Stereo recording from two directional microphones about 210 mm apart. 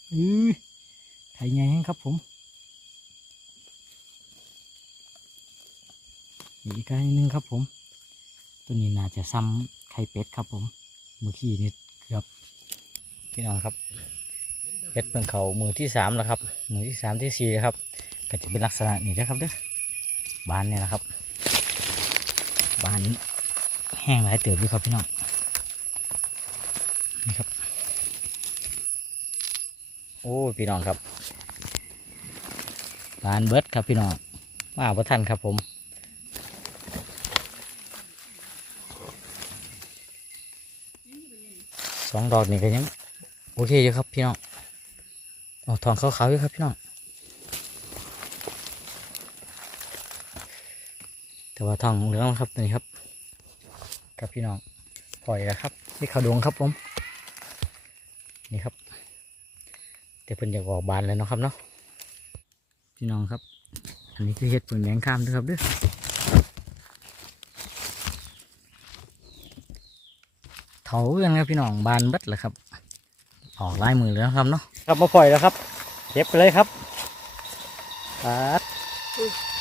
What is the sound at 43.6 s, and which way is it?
Speech, centre (ahead or behind).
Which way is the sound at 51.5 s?
5° left (ahead or behind).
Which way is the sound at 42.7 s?
10° right (ahead or behind).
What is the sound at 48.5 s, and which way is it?
Clip-clop, 30° right (ahead or behind).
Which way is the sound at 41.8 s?
10° left (ahead or behind).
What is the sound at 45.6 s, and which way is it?
Speech, 5° left (ahead or behind).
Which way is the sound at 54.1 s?
5° left (ahead or behind).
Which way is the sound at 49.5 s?
5° right (ahead or behind).